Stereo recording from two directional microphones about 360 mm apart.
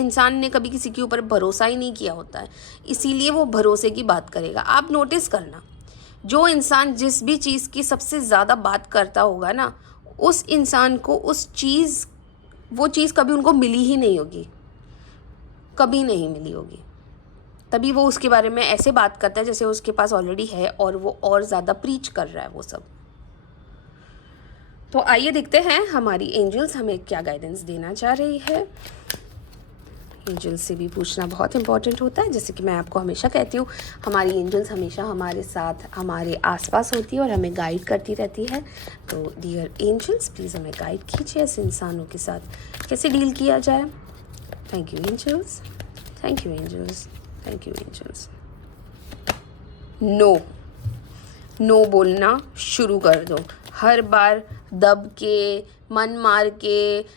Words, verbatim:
इंसान ने कभी किसी के ऊपर भरोसा ही नहीं किया होता है, इसीलिए वो भरोसे की बात करेगा। आप नोटिस करना, जो इंसान जिस भी चीज़ की सबसे ज़्यादा बात करता होगा ना, उस इंसान को उस चीज़ वो चीज़ कभी उनको मिली ही नहीं होगी, कभी नहीं मिली होगी। तभी वो उसके बारे में ऐसे बात करता है जैसे उसके पास ऑलरेडी है और वो और ज़्यादा प्रीच कर रहा है वो सब। तो आइए देखते हैं हमारी एंजल्स हमें क्या गाइडेंस देना चाह रही है। एंजल्स से भी पूछना बहुत इंपॉर्टेंट होता है, जैसे कि मैं आपको हमेशा कहती हूँ, हमारी एंजल्स हमेशा हमारे साथ हमारे आसपास होती है और हमें गाइड करती रहती है। तो डियर एंजल्स प्लीज़ हमें गाइड कीजिए, ऐसे इंसानों के साथ कैसे डील किया जाए। Thank you angels, thank you angels, thank you angels. No no बोलना शुरू कर दो, हर बार दब के मन मार के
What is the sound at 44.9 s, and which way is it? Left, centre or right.
Speech, centre.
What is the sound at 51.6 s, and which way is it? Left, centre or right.
Speech, centre.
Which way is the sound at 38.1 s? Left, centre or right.
Centre.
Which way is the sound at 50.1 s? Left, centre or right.
Left.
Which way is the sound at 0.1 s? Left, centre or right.
Centre.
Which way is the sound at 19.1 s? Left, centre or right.
Centre.